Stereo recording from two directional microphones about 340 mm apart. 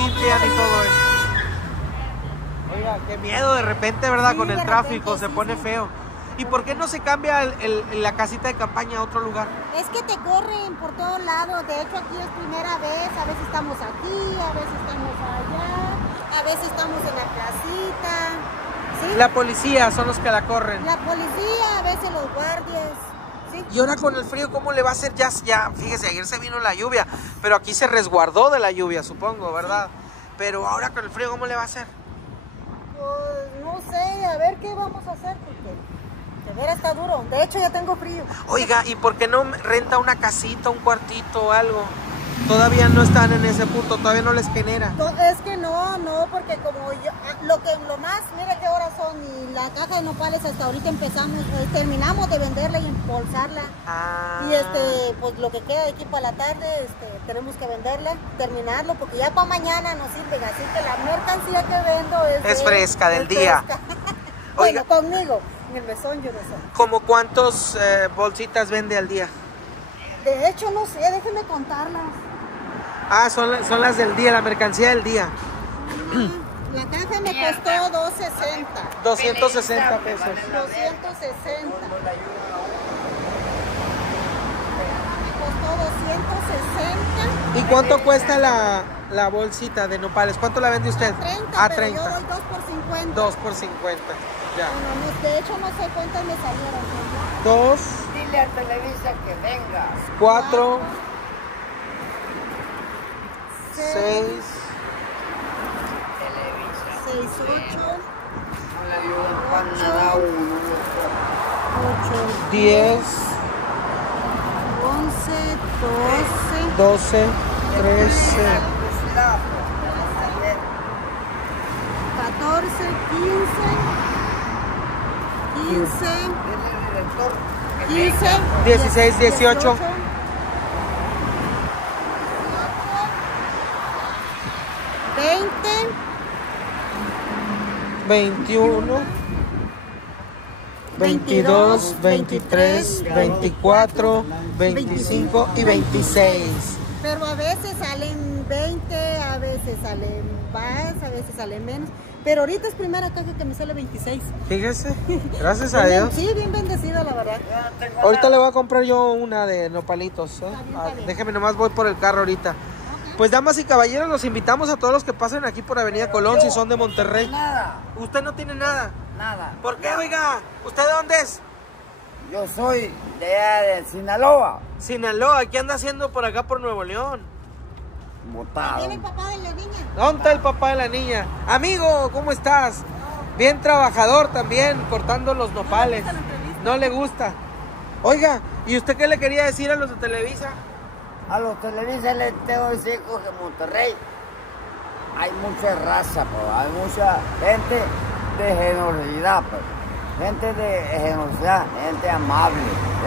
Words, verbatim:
limpian y todo eso. Oiga, qué miedo de repente, ¿verdad? Sí, con el tráfico repente, se sí, pone sí. feo. ¿Y por qué no se cambia el, el, la casita de campaña a otro lugar? Es que te corren por todos lados. De hecho, aquí es primera vez. A veces estamos aquí, a veces estamos allá, a veces estamos en la placita. ¿Sí? La policía son los que la corren. La policía, a veces los guardias. ¿Sí? Y ahora con el frío, ¿cómo le va a hacer? Ya, ya, fíjese, ayer se vino la lluvia, pero aquí se resguardó de la lluvia, supongo, ¿verdad? Sí. Pero ahora con el frío, ¿cómo le va a hacer? Pues no sé, a ver qué vamos a hacer, porque de veras está duro. De hecho, ya tengo frío. Oiga, ¿y por qué no renta una casita, un cuartito o algo? Todavía no están en ese punto, todavía no les genera. No, es que no, no, porque como yo, lo que lo más, mira qué horas son, y la caja de nopales hasta ahorita empezamos, eh, terminamos de venderla y embolsarla. Ah. Y este, pues lo que queda de aquí para la tarde, este, tenemos que venderla, terminarlo, porque ya para mañana nos sirve, así que la mercancía que vendo es, es de, fresca, del es día. Fresca. Oiga, bueno, conmigo, en el mesón yo no sé. ¿Cómo cuántos eh, bolsitas vende al día? De hecho, no sé, déjenme contarlas. Ah, son, son las del día, la mercancía del día. La caja me costó doscientos sesenta. doscientos sesenta pesos. doscientos sesenta. Me costó doscientos sesenta. ¿Y cuánto cuesta la, la bolsita de nopales? ¿Cuánto la vende usted? A treinta, a treinta. Pero yo doy dos por cincuenta. dos por cincuenta, ya. Bueno, no, de hecho no sé cuántas me salieron. dos. Dile a Televisa que venga. cuatro. seis. seis, ocho. diez. once, doce. doce, trece. catorce, quince. quince. quince. dieciséis, dieciocho. veinte, veintiuno, veintidós, veintitrés, veinticuatro, veinticinco y veintiséis. Pero a veces salen veinte, a veces salen más, a veces salen menos. Pero ahorita es primera caja que me sale veintiséis. Fíjese, gracias a Dios. Sí, bien bendecida, la verdad. Ahorita le voy a comprar yo una de nopalitos. ¿eh? Está bien, está bien. Déjeme, nomás voy por el carro ahorita. Pues damas y caballeros, los invitamos a todos los que pasen aquí por Avenida Colón, si son de Monterrey. Nada. ¿Usted no tiene nada? Nada. ¿Por qué, oiga? ¿Usted de dónde es? Yo soy de, de Sinaloa. Sinaloa, ¿qué anda haciendo por acá por Nuevo León? Botado. ¿Viene el papá de la niña? ¿Dónde está el papá de la niña? Amigo, ¿cómo estás? Bien trabajador también, cortando los nopales. No le gusta. Oiga, ¿y usted qué le quería decir a los de Televisa? A los Televisa les tengo que decir que en Monterrey hay mucha raza, pues, hay mucha gente de generosidad, pues, gente de generosidad, gente amable.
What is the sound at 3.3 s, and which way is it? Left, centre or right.
Speech, centre.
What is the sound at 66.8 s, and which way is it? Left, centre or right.
Speech, centre.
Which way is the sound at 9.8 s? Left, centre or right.
Centre.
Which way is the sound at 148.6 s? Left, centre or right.
Centre.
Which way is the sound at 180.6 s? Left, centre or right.
Centre.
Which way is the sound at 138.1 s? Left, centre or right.
Centre.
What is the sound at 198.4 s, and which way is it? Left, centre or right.
Speech, centre.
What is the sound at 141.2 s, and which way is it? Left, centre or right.
Speech, centre.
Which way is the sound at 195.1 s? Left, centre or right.
Centre.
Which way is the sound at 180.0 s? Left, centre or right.
Centre.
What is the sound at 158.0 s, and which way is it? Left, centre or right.
Speech, centre.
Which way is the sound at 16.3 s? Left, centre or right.
Centre.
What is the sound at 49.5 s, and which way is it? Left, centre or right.
Speech, centre.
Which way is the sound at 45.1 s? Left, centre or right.
Centre.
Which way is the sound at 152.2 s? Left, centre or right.
Centre.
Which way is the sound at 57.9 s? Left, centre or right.
Centre.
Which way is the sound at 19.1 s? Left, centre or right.
Centre.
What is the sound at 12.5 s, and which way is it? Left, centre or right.
Speech, centre.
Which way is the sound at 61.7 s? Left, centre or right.
Centre.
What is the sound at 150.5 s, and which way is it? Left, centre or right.
Speech, centre.